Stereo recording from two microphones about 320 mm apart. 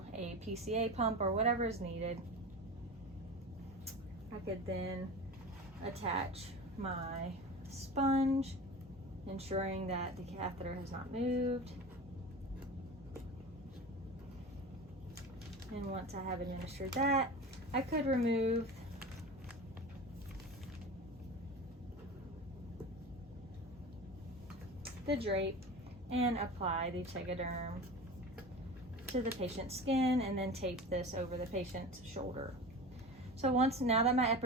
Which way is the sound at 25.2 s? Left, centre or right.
Centre.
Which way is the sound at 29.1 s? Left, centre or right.
Centre.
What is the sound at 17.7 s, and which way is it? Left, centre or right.
Speech, right.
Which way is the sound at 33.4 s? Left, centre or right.
Centre.